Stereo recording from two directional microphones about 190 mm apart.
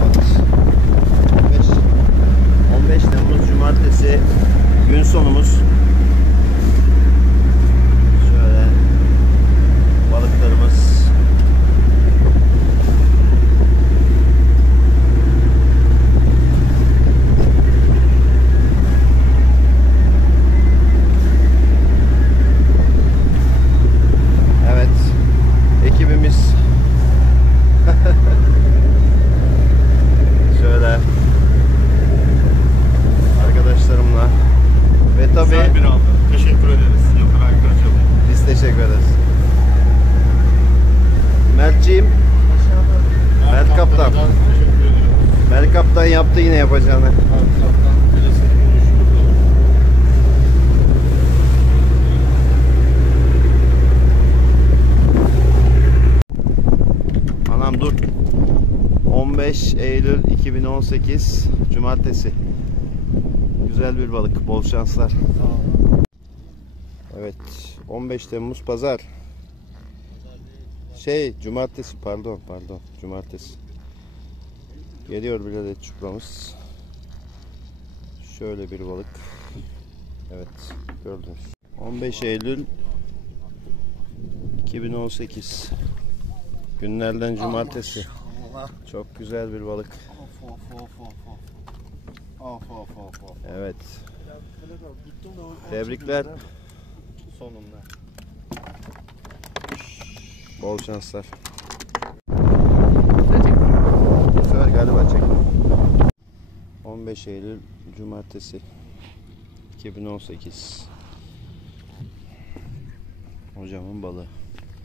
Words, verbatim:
on beş Temmuz Cumartesi gün sonumuz. Şöyle balıklarımız. Evet, ekibimiz şöyle arkadaşlarımla ve tabii bir aldı. Teşekkür ederiz. Biz teşekkür ederiz. Mertciğim, Mert Kaptan. Mert Kaptan yaptı yine yapacağını. Anam dur. on beş Eylül iki bin on sekiz Cumartesi. Güzel bir balık. Bol şanslar. Evet. on beş Temmuz Pazar. Şey Cumartesi pardon pardon Cumartesi. Geliyor bir adet çupramız. Şöyle bir balık. Evet gördünüz. on beş Eylül iki bin on sekiz günlerden Cumartesi. Çok güzel bir balık. Evet. Tebrikler. Sonunda. Bol şanslar. Bu sefer galiba çek. on beş Eylül Cumartesi iki bin on sekiz. Hocamın balığı.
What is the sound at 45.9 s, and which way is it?
Speech, 20° left (ahead or behind).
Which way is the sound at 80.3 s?
15° left (ahead or behind).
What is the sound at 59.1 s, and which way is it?
Speech, 10° left (ahead or behind).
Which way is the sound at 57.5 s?
10° left (ahead or behind).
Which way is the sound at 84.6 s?
35° left (ahead or behind).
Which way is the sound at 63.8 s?
15° left (ahead or behind).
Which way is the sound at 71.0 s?
20° left (ahead or behind).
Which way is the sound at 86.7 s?
30° left (ahead or behind).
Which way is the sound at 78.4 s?
20° left (ahead or behind).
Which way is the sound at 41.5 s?
5° left (ahead or behind).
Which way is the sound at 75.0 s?
20° left (ahead or behind).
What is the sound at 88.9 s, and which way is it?
Speech, 20° left (ahead or behind).